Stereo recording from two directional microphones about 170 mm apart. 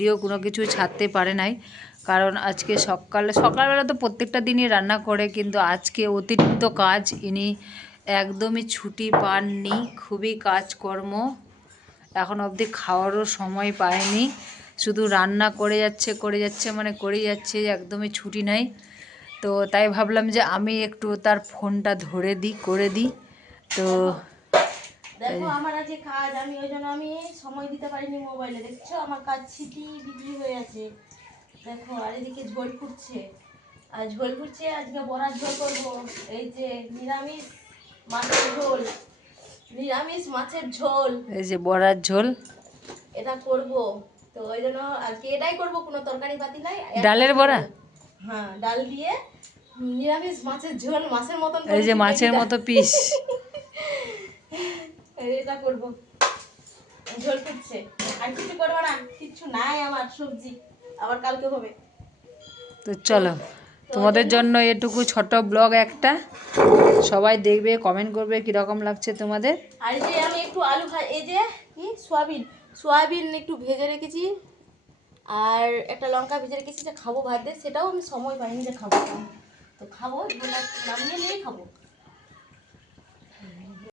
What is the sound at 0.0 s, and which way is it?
A woman's voice, 5° right (ahead or behind).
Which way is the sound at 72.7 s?
10° right (ahead or behind).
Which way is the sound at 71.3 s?
10° right (ahead or behind).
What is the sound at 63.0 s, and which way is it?
Speech, 5° right (ahead or behind).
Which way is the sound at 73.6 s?
30° right (ahead or behind).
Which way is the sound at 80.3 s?
20° right (ahead or behind).